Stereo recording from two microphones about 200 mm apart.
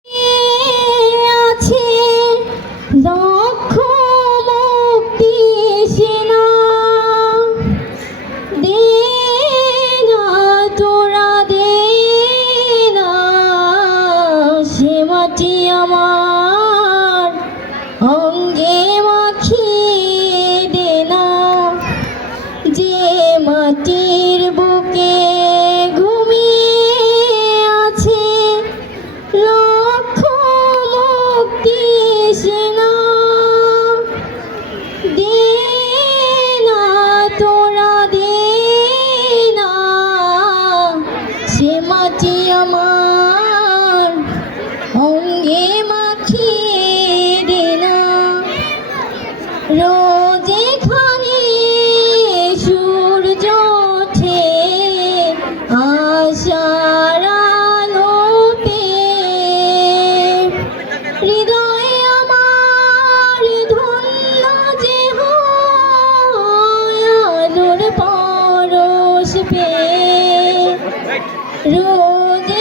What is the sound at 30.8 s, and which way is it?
Child singing, 60° left (ahead or behind).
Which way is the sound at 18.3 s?
55° left (ahead or behind).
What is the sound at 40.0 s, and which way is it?
Music, 60° left (ahead or behind).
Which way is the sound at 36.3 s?
55° left (ahead or behind).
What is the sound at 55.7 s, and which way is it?
Female singing, 55° left (ahead or behind).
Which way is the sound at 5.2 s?
55° left (ahead or behind).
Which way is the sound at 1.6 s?
55° left (ahead or behind).